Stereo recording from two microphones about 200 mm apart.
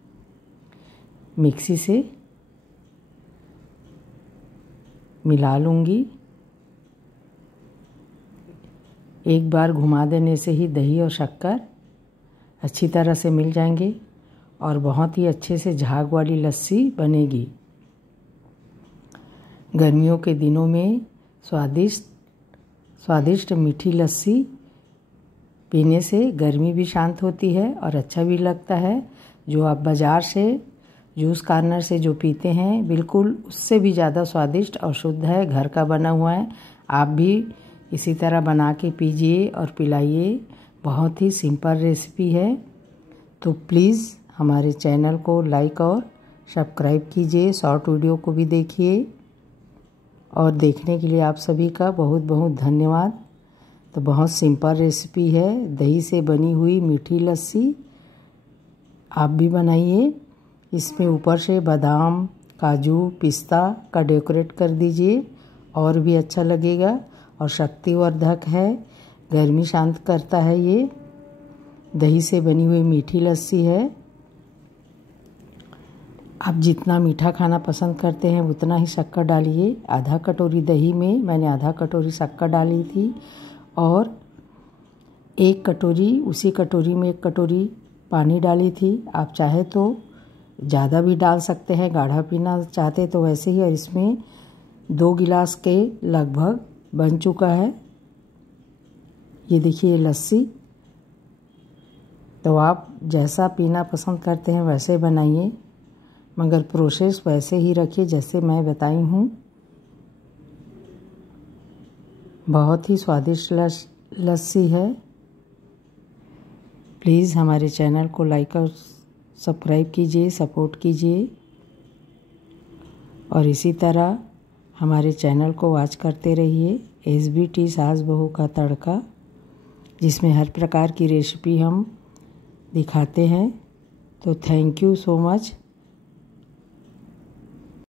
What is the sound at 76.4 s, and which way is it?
A woman's voice, 20° left (ahead or behind).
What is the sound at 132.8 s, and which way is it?
Speech, 30° left (ahead or behind).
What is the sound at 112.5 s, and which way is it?
Speech, 20° left (ahead or behind).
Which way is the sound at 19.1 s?
15° left (ahead or behind).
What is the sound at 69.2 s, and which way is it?
A woman's voice, 20° left (ahead or behind).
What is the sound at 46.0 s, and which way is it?
A woman's voice, 15° left (ahead or behind).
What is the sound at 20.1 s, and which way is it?
Speech, 5° left (ahead or behind).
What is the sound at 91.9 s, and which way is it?
Speech, 20° left (ahead or behind).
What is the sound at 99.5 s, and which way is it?
Speech, 20° left (ahead or behind).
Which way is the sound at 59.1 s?
20° left (ahead or behind).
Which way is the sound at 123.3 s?
30° left (ahead or behind).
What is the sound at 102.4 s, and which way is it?
A woman's voice, 15° left (ahead or behind).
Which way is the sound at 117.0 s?
30° left (ahead or behind).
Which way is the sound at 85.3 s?
20° left (ahead or behind).